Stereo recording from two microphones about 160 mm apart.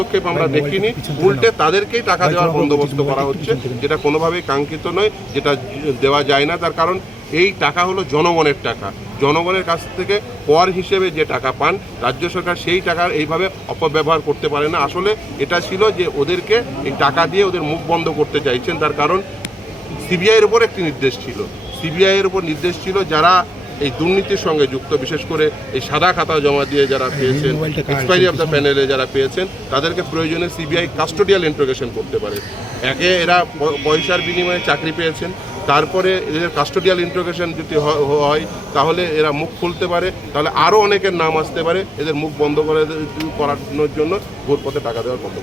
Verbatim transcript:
পদক্ষেপ আমরা দেখিনি, উল্টে তাদেরকেই টাকা দেওয়ার বন্দোবস্ত করা হচ্ছে, যেটা কোনোভাবেই কাঙ্ক্ষিত নয়, যেটা দেওয়া যায় না। তার কারণ এই টাকা হলো জনগণের টাকা, জনগণের কাছ থেকে কর হিসেবে যে টাকা পান রাজ্য সরকার, সেই টাকার এইভাবে অপব্যবহার করতে পারে না। আসলে এটা ছিল যে ওদেরকে এই টাকা দিয়ে ওদের মুখ বন্ধ করতে চাইছেন, তার কারণ সিবিআইয়ের উপর একটি নির্দেশ ছিল, সিবিআইয়ের উপর নির্দেশ ছিল যারা এই দুর্নীতির সঙ্গে যুক্ত, বিশেষ করে এই সাদা খাতা জমা দিয়ে যারা পেয়েছেন, এক্সপায়ারি অফ দ্য প্যানেলে যারা পেয়েছেন, তাদেরকে প্রয়োজনে সিবিআই কাস্টোডিয়াল ইন্টারোগেশন করতে পারে। একে এরা পয়সার বিনিময়ে চাকরি পেয়েছেন, তারপরে এদের কাস্টোডিয়াল ইন্টারোগেশন যদি হয় তাহলে এরা মুখ খুলতে পারে, তাহলে আরও অনেকের নাম আসতে পারে। এদের মুখ বন্ধ করে করানোর জন্য ভোট পথে টাকা দেওয়ার কথা।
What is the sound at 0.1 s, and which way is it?
A man's voice, 5° left (ahead or behind).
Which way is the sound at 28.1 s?
Centre (ahead or behind).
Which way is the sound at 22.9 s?
10° left (ahead or behind).